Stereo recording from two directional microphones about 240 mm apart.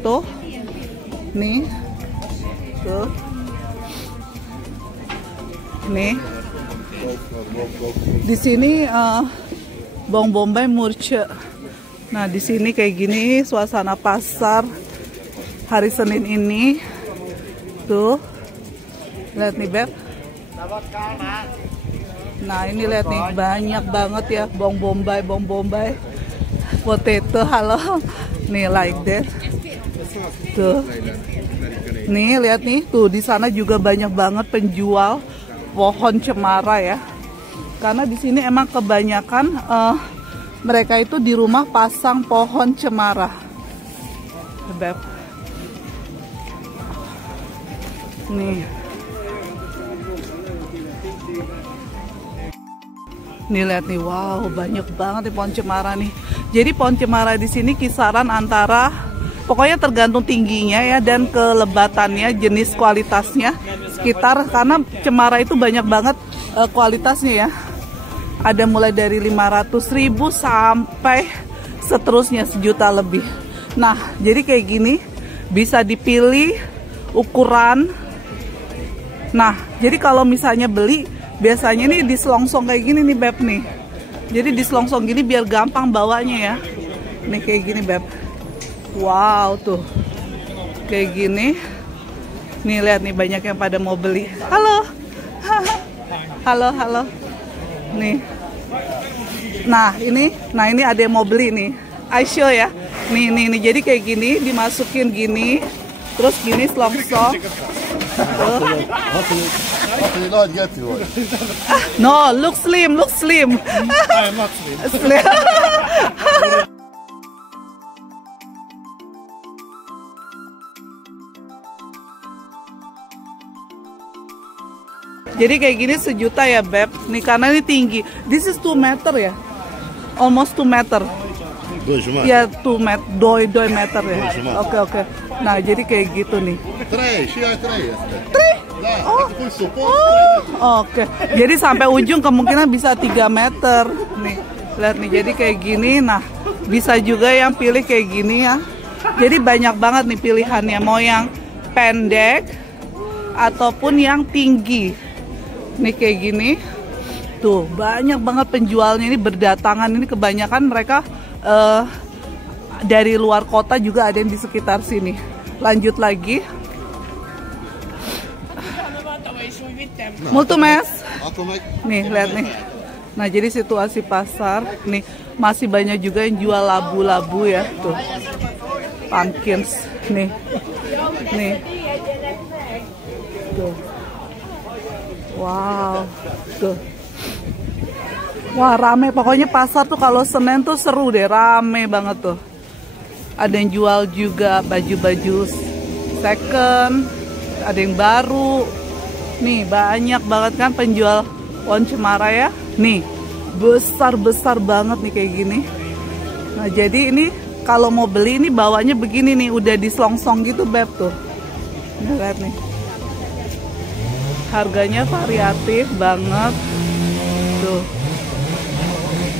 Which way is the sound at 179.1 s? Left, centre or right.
Centre.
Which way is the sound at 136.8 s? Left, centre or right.
Right.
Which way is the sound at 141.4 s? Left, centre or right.
Centre.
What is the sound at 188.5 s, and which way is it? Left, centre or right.
Speech, centre.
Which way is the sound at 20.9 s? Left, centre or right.
Centre.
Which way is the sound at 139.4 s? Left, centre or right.
Right.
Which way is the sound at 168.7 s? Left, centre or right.
Left.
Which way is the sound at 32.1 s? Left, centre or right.
Centre.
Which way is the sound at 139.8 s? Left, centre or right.
Centre.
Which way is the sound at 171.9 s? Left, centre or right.
Centre.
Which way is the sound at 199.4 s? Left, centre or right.
Centre.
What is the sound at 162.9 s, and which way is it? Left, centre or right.
Speech, centre.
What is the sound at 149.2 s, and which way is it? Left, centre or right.
A man's voice, centre.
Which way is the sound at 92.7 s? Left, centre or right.
Centre.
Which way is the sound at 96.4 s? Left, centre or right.
Centre.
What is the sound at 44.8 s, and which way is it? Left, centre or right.
Speech, centre.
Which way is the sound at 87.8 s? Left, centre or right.
Centre.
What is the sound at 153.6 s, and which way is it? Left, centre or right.
Speech, centre.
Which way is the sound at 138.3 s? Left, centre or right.
Centre.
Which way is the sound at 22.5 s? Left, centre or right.
Centre.